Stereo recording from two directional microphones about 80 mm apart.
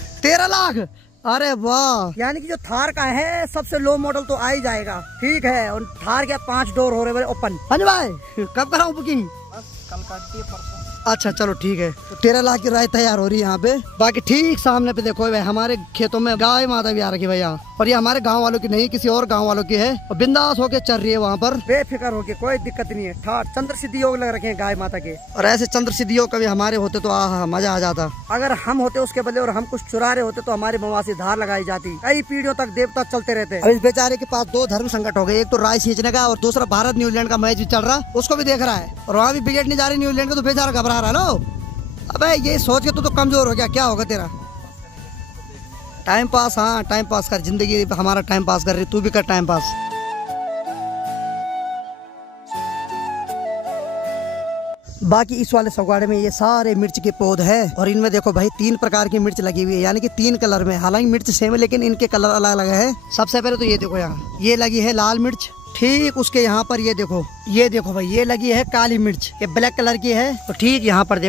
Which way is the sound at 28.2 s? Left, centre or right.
Right.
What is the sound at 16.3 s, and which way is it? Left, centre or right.
Speech, left.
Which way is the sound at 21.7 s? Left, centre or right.
Right.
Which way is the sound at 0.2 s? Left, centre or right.
Centre.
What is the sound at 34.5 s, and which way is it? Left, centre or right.
Speech, left.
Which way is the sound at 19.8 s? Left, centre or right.
Left.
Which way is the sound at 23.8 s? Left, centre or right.
Right.